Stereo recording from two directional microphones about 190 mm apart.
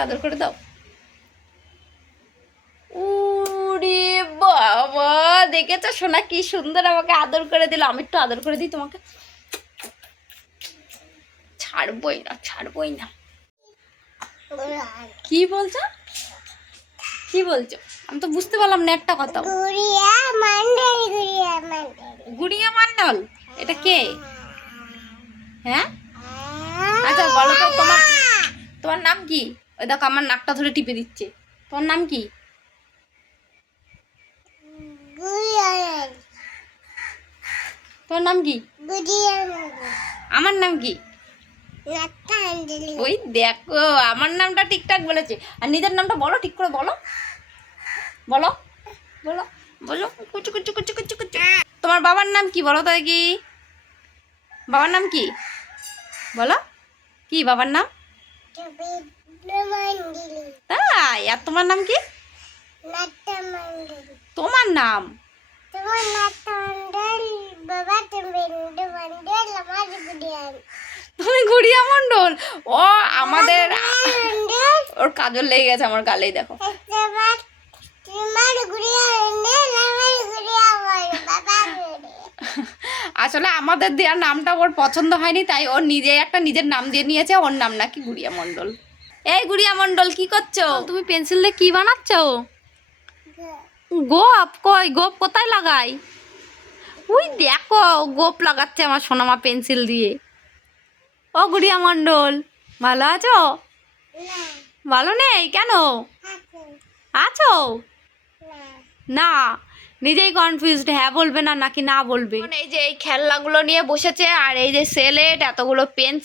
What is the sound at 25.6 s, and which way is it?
Babbling, centre (ahead or behind).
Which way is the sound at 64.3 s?
Centre (ahead or behind).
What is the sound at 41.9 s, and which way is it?
Child singing, 25° right (ahead or behind).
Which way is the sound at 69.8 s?
15° right (ahead or behind).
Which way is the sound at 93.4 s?
10° right (ahead or behind).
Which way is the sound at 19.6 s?
10° right (ahead or behind).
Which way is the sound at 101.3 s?
10° right (ahead or behind).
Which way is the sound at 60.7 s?
Centre (ahead or behind).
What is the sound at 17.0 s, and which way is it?
A woman's voice, 10° right (ahead or behind).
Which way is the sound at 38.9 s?
15° right (ahead or behind).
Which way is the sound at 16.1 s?
20° right (ahead or behind).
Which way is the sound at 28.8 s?
5° left (ahead or behind).